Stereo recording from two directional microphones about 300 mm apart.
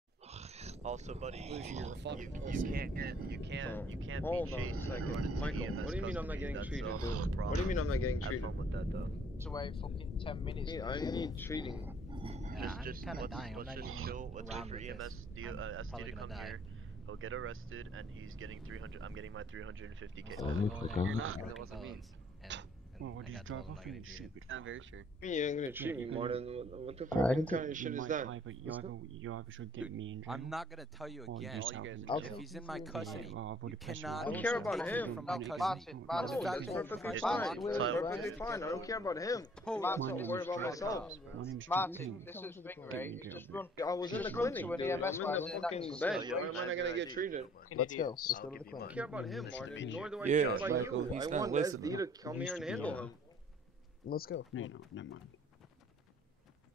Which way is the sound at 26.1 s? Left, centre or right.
Centre.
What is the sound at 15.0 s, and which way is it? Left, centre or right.
Speech, right.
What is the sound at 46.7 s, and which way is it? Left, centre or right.
A man's voice, right.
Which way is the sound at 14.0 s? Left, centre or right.
Right.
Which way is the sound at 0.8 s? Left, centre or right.
Right.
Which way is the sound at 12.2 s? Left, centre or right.
Right.